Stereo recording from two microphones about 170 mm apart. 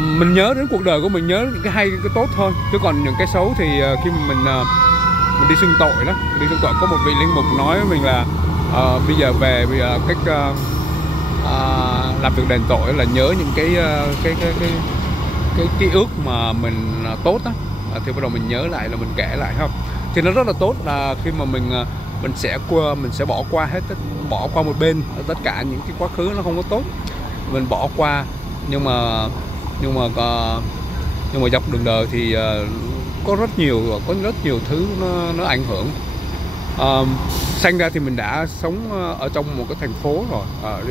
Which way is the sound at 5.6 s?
5° right (ahead or behind).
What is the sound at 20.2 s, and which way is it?
Speech, centre (ahead or behind).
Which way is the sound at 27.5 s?
5° left (ahead or behind).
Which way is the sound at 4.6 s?
55° left (ahead or behind).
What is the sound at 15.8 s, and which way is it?
Speech, 5° right (ahead or behind).